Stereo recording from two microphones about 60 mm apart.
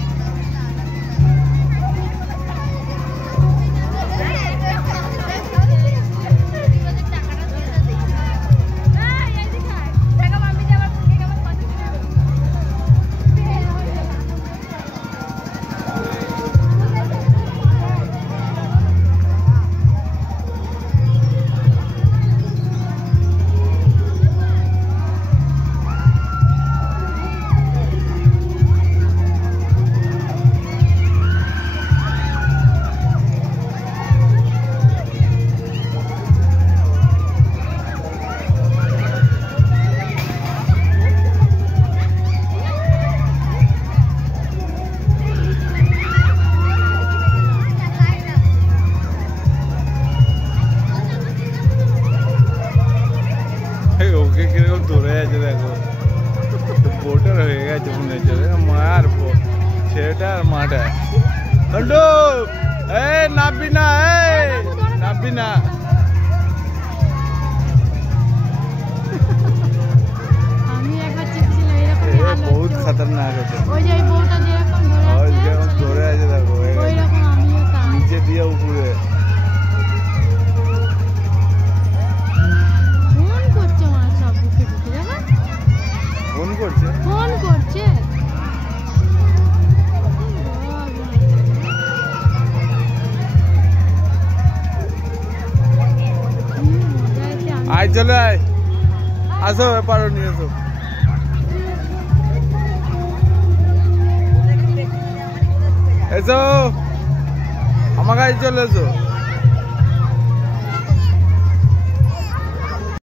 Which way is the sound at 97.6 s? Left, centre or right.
Right.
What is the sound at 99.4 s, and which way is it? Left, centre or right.
Speech, right.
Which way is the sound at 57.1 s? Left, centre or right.
Centre.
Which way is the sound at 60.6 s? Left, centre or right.
Centre.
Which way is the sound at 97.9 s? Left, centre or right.
Right.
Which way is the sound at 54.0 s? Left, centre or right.
Centre.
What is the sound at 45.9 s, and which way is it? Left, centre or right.
Music, centre.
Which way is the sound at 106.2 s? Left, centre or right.
Right.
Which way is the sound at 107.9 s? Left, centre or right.
Right.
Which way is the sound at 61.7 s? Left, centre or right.
Centre.